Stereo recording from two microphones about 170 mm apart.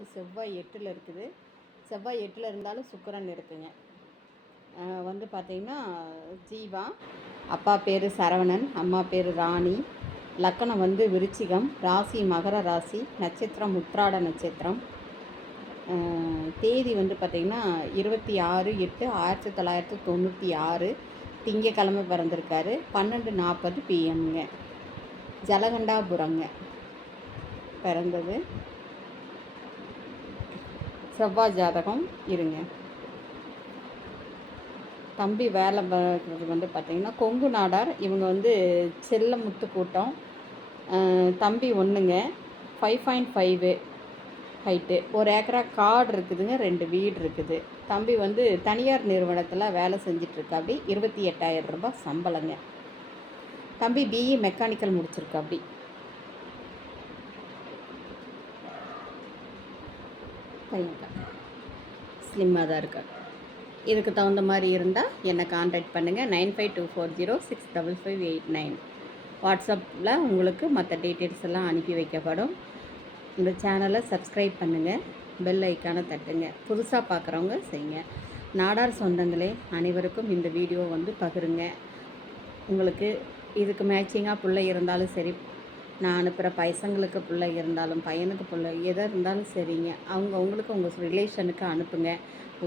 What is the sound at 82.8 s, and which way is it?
A woman's voice, 15° right (ahead or behind).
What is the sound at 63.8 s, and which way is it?
A woman's voice, 30° right (ahead or behind).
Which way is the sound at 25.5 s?
20° right (ahead or behind).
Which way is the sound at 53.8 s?
15° right (ahead or behind).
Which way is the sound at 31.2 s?
10° right (ahead or behind).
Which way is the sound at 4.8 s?
15° right (ahead or behind).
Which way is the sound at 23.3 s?
15° right (ahead or behind).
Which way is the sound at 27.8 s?
15° right (ahead or behind).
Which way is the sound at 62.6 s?
35° right (ahead or behind).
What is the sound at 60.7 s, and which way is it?
A woman's voice, 20° right (ahead or behind).